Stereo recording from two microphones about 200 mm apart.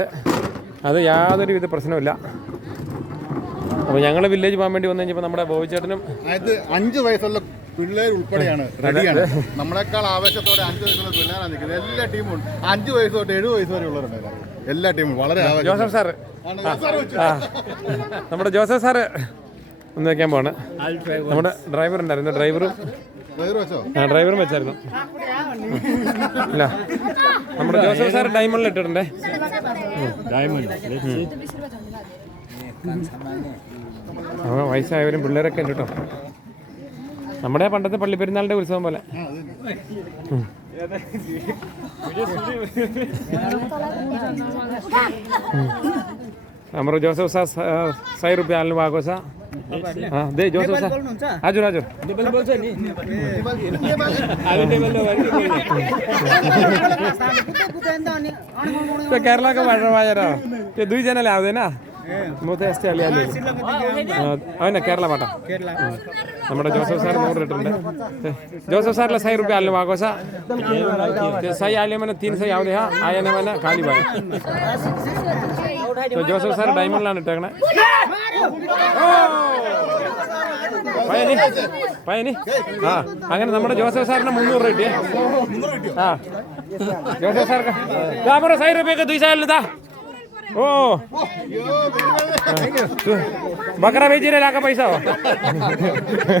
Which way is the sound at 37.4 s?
5° left (ahead or behind).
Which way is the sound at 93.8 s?
15° right (ahead or behind).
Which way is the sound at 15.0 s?
45° left (ahead or behind).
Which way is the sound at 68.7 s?
Centre (ahead or behind).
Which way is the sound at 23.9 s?
40° right (ahead or behind).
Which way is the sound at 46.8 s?
5° right (ahead or behind).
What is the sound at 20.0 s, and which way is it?
Speech, 10° right (ahead or behind).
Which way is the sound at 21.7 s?
5° right (ahead or behind).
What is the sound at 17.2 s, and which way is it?
A man's voice, centre (ahead or behind).